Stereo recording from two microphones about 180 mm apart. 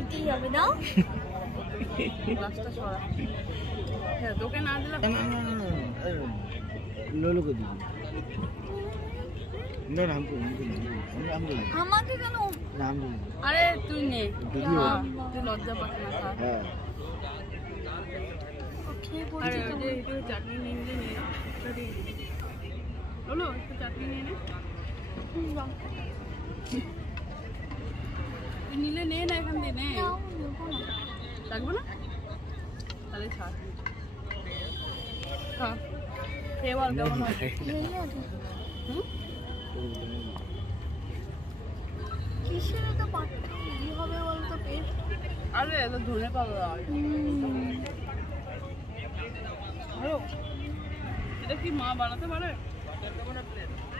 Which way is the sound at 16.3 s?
55° right (ahead or behind).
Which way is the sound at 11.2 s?
40° right (ahead or behind).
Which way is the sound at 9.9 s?
50° right (ahead or behind).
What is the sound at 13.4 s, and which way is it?
A man's voice, 5° left (ahead or behind).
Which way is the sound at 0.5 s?
30° right (ahead or behind).